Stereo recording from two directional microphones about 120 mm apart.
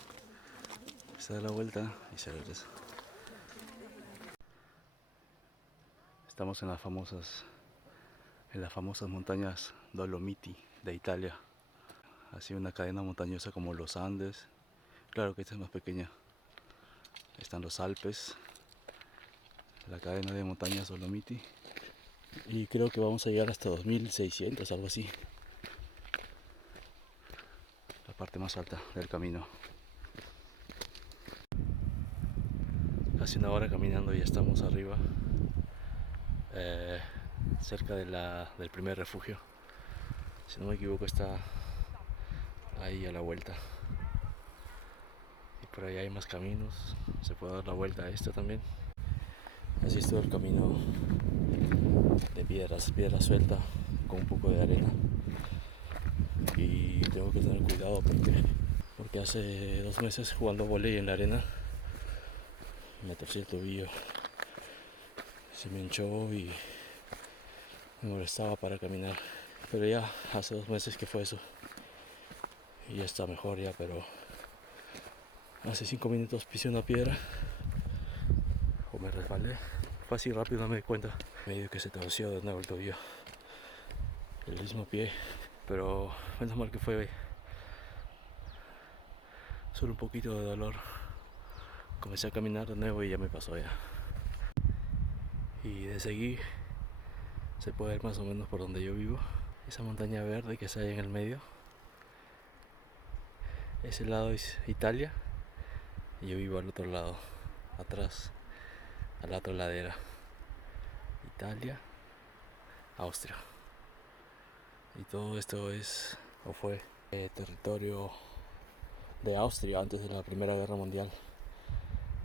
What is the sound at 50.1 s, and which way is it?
Speech, 45° left (ahead or behind).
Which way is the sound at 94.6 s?
Centre (ahead or behind).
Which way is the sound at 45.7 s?
5° right (ahead or behind).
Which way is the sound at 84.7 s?
40° left (ahead or behind).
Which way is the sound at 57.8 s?
80° left.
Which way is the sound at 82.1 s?
25° left (ahead or behind).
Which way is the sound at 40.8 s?
10° right (ahead or behind).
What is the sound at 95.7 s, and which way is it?
Speech, 5° right (ahead or behind).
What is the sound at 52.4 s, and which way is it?
Speech, 55° left (ahead or behind).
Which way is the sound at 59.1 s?
60° left (ahead or behind).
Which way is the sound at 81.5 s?
25° left (ahead or behind).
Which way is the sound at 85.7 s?
5° left (ahead or behind).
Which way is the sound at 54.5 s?
50° left (ahead or behind).